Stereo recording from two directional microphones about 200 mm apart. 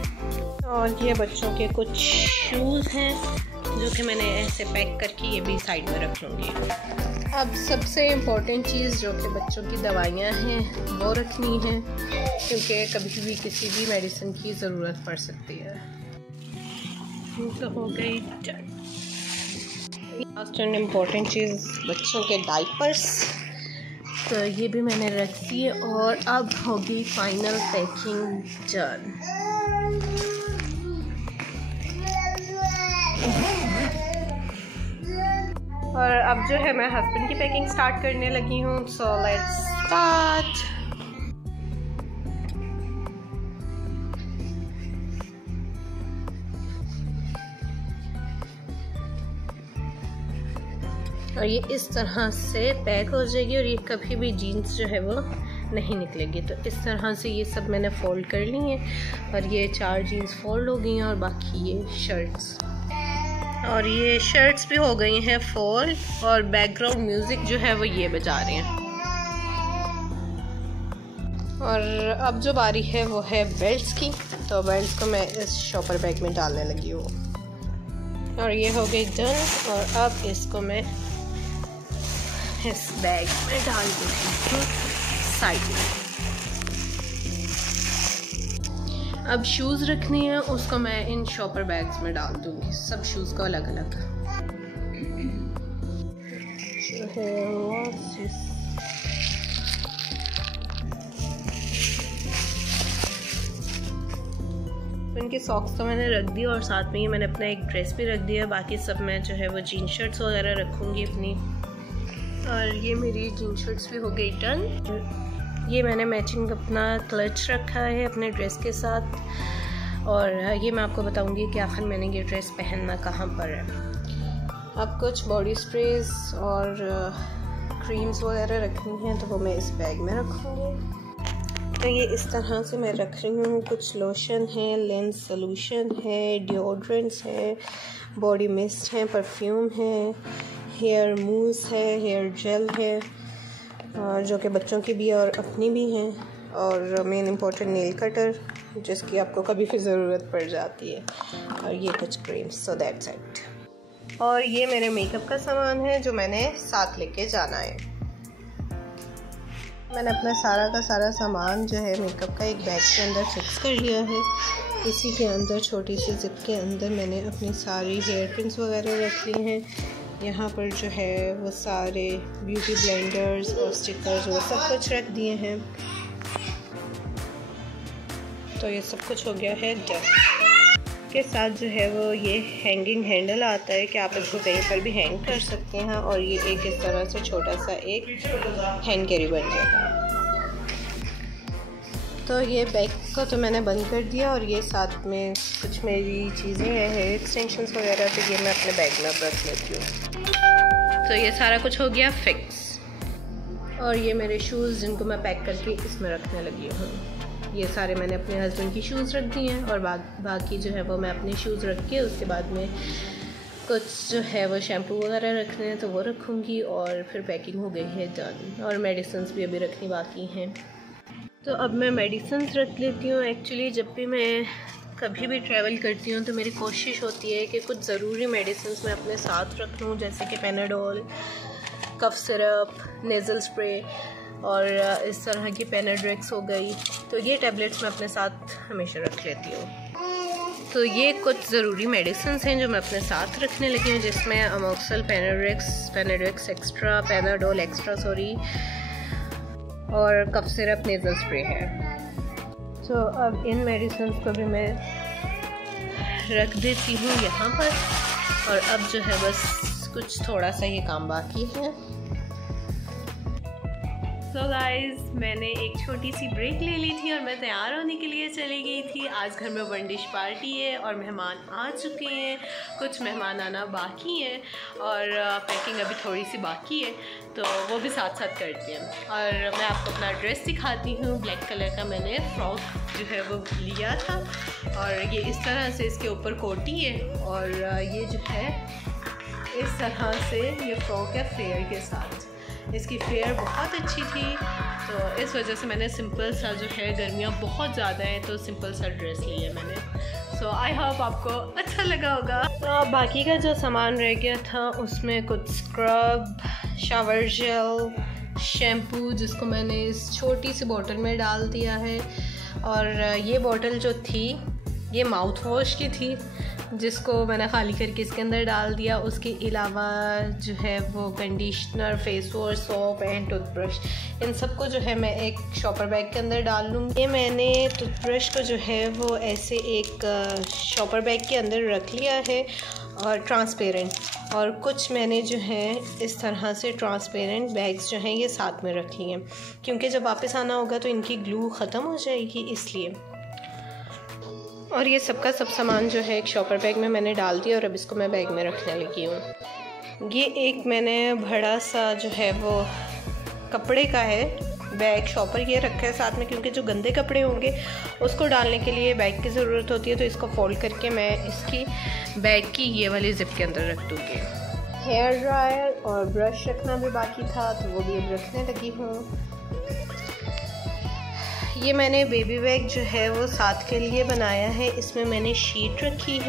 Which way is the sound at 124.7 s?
Centre (ahead or behind).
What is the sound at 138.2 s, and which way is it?
Speech, 20° right (ahead or behind).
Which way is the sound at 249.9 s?
5° right (ahead or behind).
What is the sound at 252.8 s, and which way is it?
Speech, 10° right (ahead or behind).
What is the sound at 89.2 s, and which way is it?
Speech, 5° left (ahead or behind).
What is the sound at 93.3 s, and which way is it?
Music, 15° left (ahead or behind).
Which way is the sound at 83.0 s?
10° left (ahead or behind).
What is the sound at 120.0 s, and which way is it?
Speech, centre (ahead or behind).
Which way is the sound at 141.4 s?
25° right (ahead or behind).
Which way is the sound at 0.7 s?
Centre (ahead or behind).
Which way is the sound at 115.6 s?
Centre (ahead or behind).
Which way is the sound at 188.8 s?
Centre (ahead or behind).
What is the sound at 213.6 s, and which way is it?
Speech, centre (ahead or behind).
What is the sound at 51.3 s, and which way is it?
Speech, 5° left (ahead or behind).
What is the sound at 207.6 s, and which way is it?
A woman's voice, centre (ahead or behind).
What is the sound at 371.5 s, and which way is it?
Speech, 5° left (ahead or behind).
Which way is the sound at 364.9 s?
Centre (ahead or behind).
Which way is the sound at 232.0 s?
15° right (ahead or behind).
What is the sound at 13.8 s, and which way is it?
Speech, 15° left (ahead or behind).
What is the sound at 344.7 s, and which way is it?
A woman's voice, 10° right (ahead or behind).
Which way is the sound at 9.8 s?
15° left (ahead or behind).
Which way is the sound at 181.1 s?
5° left (ahead or behind).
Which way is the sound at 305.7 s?
Centre (ahead or behind).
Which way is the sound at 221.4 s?
Centre (ahead or behind).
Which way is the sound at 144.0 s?
15° right (ahead or behind).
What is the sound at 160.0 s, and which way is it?
Speech, 15° left (ahead or behind).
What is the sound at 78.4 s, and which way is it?
Speech, 5° right (ahead or behind).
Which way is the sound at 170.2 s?
10° left (ahead or behind).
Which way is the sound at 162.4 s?
10° left (ahead or behind).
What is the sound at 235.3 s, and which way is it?
Speech, 15° right (ahead or behind).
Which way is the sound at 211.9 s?
Centre (ahead or behind).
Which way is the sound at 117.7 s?
Centre (ahead or behind).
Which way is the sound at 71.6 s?
Centre (ahead or behind).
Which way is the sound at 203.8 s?
Centre (ahead or behind).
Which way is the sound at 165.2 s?
10° left (ahead or behind).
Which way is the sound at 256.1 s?
5° right (ahead or behind).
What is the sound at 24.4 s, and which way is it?
A woman's voice, 5° left (ahead or behind).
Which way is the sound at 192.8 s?
Centre (ahead or behind).